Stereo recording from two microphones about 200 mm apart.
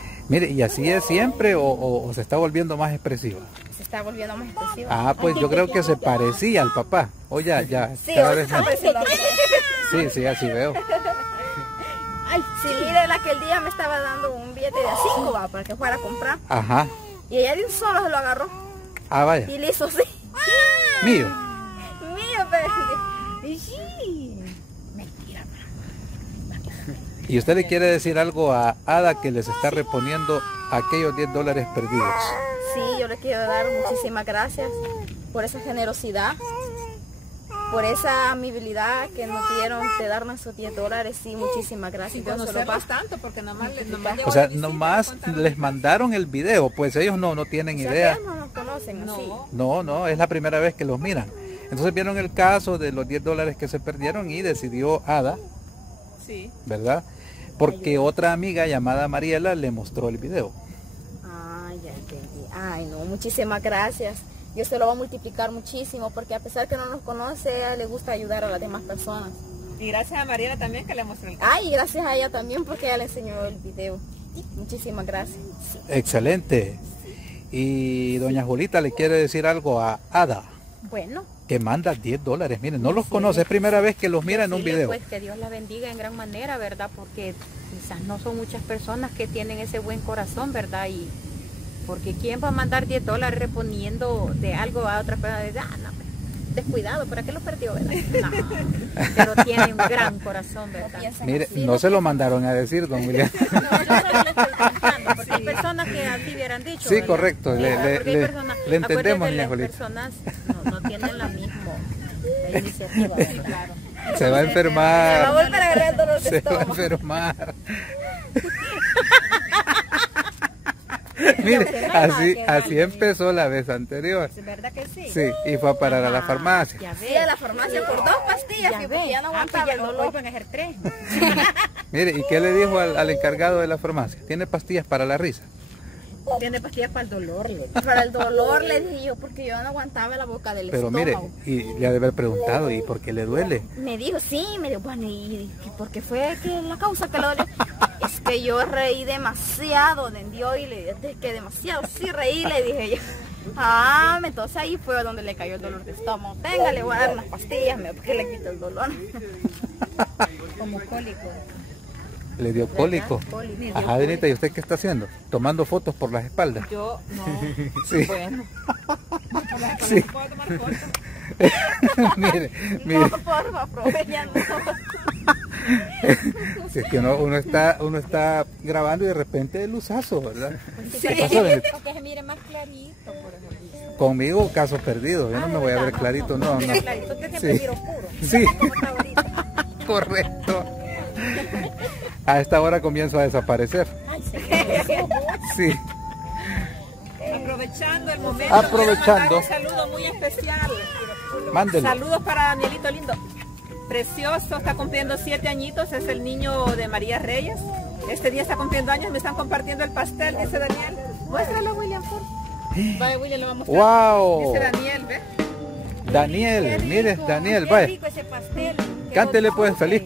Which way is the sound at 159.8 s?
15° right (ahead or behind).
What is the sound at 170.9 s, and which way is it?
Speech, 5° right (ahead or behind).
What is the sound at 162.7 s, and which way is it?
Speech, centre (ahead or behind).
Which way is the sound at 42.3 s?
25° left (ahead or behind).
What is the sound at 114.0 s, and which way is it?
Speech, centre (ahead or behind).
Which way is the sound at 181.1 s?
Centre (ahead or behind).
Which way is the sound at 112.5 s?
10° right (ahead or behind).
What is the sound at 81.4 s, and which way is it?
Speech, centre (ahead or behind).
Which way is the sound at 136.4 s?
50° left (ahead or behind).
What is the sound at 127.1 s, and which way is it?
A woman's voice, 55° right (ahead or behind).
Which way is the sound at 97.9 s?
30° left (ahead or behind).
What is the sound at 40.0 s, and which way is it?
Speech, 15° right (ahead or behind).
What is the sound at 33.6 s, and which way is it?
Speech, 5° left (ahead or behind).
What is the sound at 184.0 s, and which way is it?
Speech, 10° right (ahead or behind).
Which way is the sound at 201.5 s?
5° right (ahead or behind).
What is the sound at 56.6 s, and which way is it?
Speech, centre (ahead or behind).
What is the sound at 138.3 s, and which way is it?
Speech, 55° right (ahead or behind).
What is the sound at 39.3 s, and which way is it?
Speech, centre (ahead or behind).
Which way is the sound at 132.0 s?
5° right (ahead or behind).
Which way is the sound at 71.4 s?
20° right (ahead or behind).